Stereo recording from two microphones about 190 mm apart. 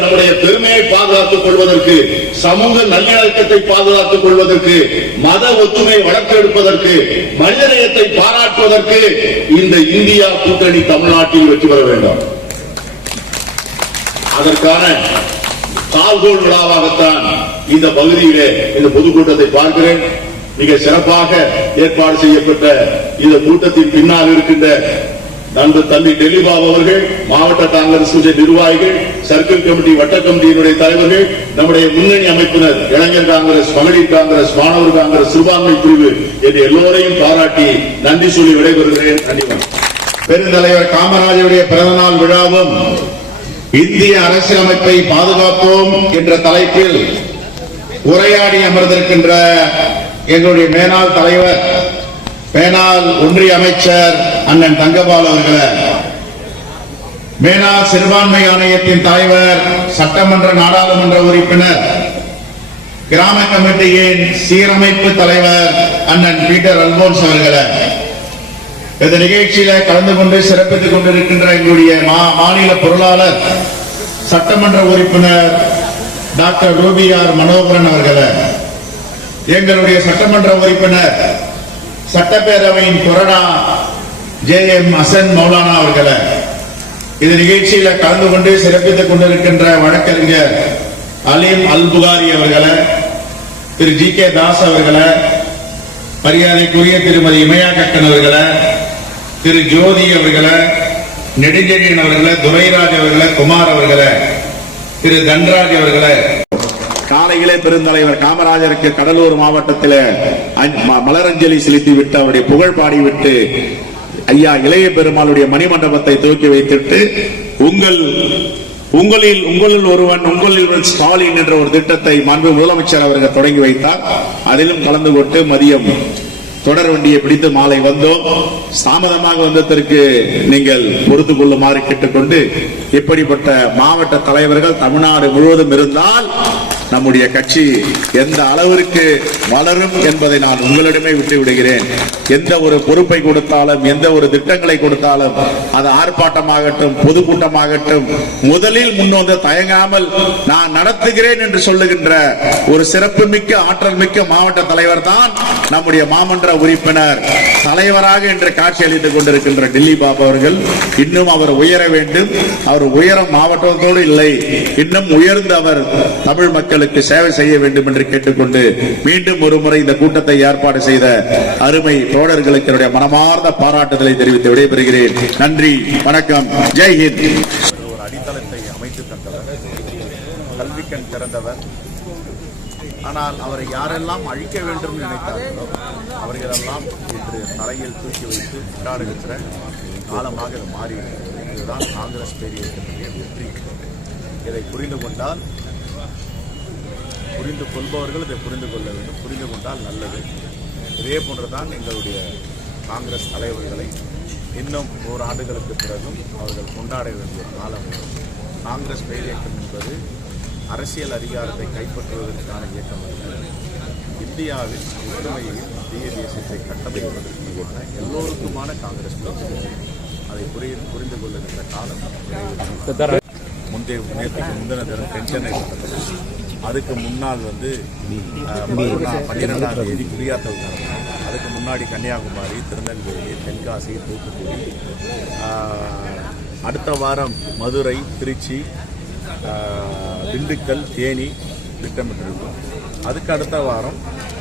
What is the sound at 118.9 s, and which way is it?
A man's voice, 50° left (ahead or behind).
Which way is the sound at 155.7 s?
60° left (ahead or behind).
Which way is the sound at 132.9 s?
60° left (ahead or behind).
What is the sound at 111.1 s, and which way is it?
A man's voice, 60° left (ahead or behind).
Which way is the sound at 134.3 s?
65° left (ahead or behind).